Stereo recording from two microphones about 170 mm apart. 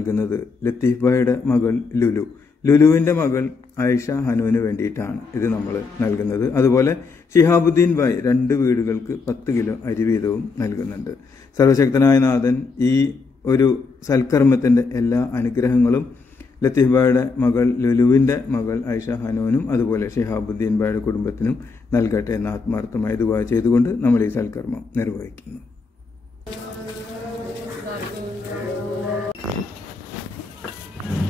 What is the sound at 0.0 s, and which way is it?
A man's voice, 15° left (ahead or behind).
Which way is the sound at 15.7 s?
15° left (ahead or behind).